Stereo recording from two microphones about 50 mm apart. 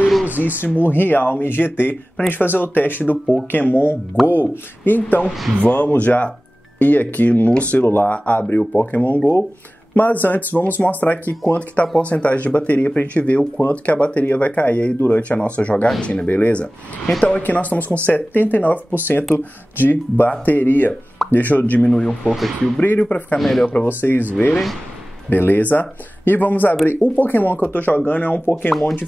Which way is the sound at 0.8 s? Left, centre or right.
Left.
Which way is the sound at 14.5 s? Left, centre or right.
Left.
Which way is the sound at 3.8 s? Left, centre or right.
Left.